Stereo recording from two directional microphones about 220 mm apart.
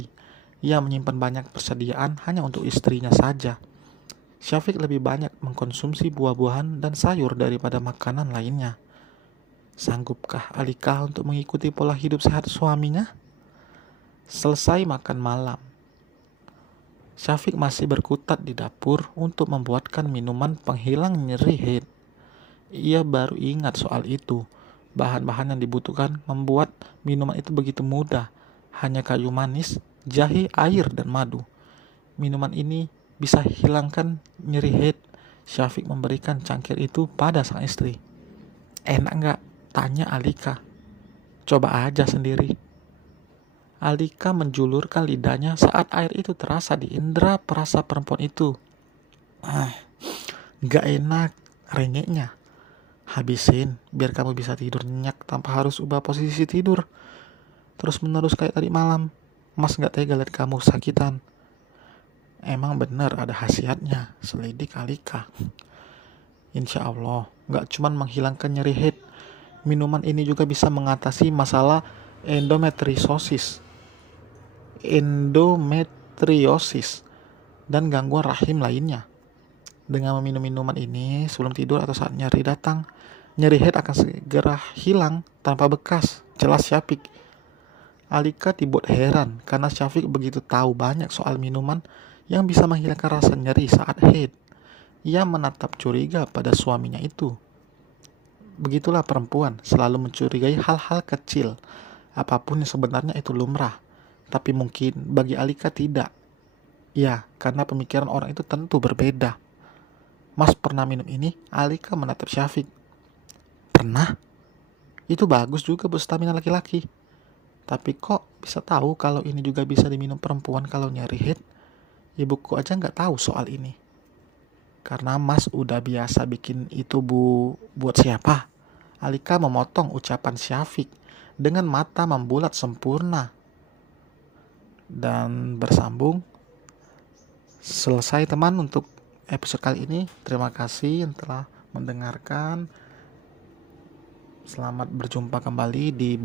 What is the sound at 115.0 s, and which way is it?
Speech, 35° right (ahead or behind).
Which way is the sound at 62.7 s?
25° right (ahead or behind).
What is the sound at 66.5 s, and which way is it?
Speech, 35° right (ahead or behind).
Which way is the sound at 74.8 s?
35° right (ahead or behind).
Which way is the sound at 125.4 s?
35° right (ahead or behind).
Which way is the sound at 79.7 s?
35° right (ahead or behind).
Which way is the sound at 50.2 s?
35° right (ahead or behind).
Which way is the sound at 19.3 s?
25° right (ahead or behind).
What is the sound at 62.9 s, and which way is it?
Speech, 35° right (ahead or behind).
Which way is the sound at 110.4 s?
35° right (ahead or behind).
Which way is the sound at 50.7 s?
35° right (ahead or behind).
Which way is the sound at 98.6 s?
35° right (ahead or behind).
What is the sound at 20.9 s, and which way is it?
Speech, 35° right (ahead or behind).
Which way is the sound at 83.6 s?
35° right (ahead or behind).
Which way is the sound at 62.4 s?
35° right (ahead or behind).